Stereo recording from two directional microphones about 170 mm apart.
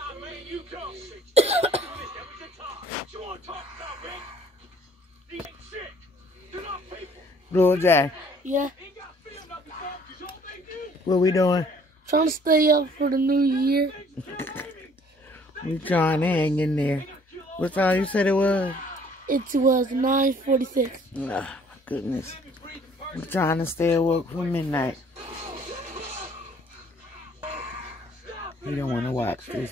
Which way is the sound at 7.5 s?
15° left (ahead or behind).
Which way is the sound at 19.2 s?
55° right (ahead or behind).